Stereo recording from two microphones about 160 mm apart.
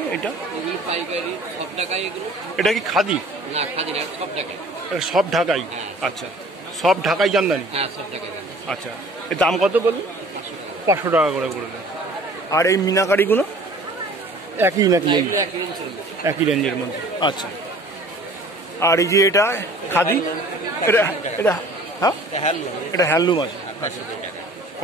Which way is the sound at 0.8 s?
40° right (ahead or behind).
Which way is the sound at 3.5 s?
40° right (ahead or behind).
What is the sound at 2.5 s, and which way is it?
A man's voice, centre (ahead or behind).